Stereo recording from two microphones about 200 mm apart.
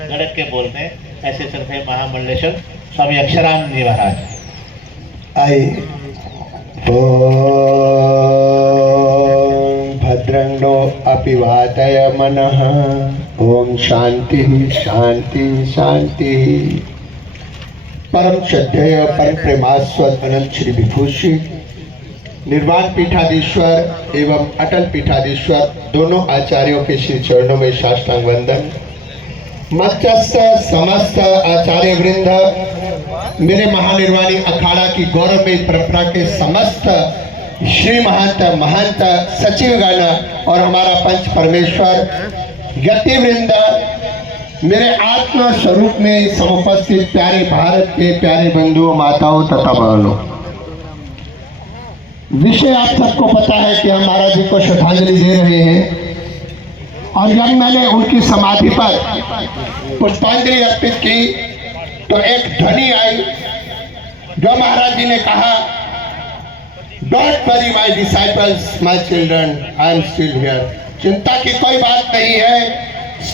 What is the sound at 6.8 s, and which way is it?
Mantra, 45° right (ahead or behind).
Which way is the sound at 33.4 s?
60° right (ahead or behind).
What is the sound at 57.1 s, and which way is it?
A man's voice, 20° left (ahead or behind).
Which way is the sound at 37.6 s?
45° right (ahead or behind).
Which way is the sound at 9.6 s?
40° right (ahead or behind).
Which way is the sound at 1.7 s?
50° right (ahead or behind).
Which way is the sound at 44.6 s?
50° right (ahead or behind).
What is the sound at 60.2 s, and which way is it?
Speech, 65° right (ahead or behind).